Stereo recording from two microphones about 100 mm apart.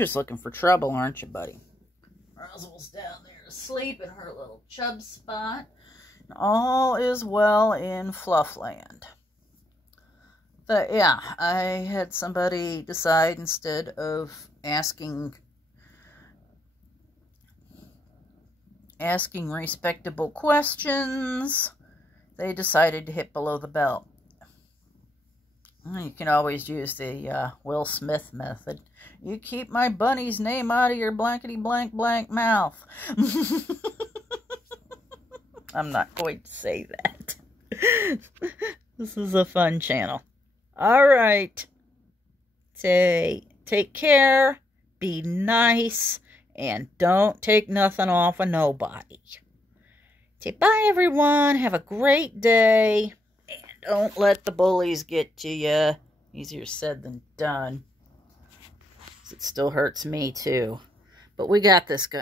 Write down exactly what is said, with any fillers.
Just looking for trouble, aren't you, buddy? Roswell's down there asleep in her little chub spot. And all is well in Fluffland. But yeah, I had somebody decide instead of asking asking respectable questions, they decided to hit below the belt. You can always use the uh, Will Smith method. You keep my bunny's name out of your blankety blank blank mouth. I'm not going to say that. This is a fun channel. All right. Say, take care, be nice, and don't take nothing off of nobody. Say bye, everyone. Have a great day. Don't let the bullies get to you. Easier said than done. It still hurts me, too. But we got this, guy.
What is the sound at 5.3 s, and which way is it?
A woman's voice, 45° left (ahead or behind).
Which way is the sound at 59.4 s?
40° right (ahead or behind).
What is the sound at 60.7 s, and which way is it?
Speech, 50° right (ahead or behind).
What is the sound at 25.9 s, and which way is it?
Speech, 25° left (ahead or behind).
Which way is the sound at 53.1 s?
30° right (ahead or behind).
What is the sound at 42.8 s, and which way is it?
Speech, 20° right (ahead or behind).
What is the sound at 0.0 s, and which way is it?
A woman's voice, 20° left (ahead or behind).